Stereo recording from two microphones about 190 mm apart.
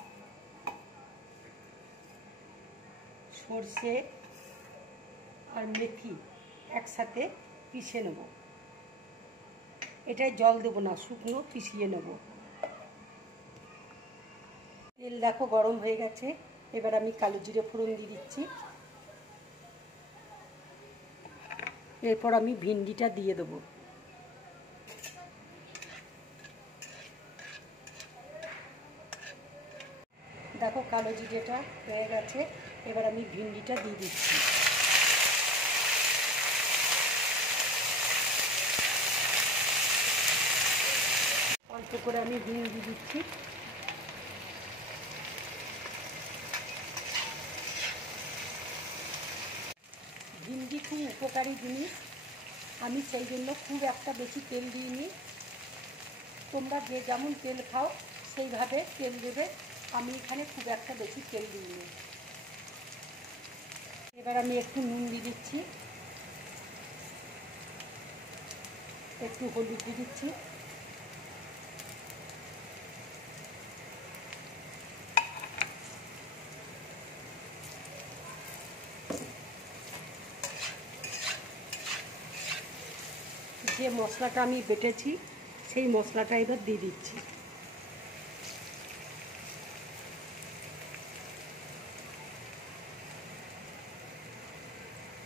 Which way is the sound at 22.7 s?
25° left (ahead or behind).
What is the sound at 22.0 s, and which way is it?
A woman's voice, 15° left (ahead or behind).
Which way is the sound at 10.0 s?
45° right (ahead or behind).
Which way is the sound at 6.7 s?
40° right (ahead or behind).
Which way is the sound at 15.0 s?
20° right (ahead or behind).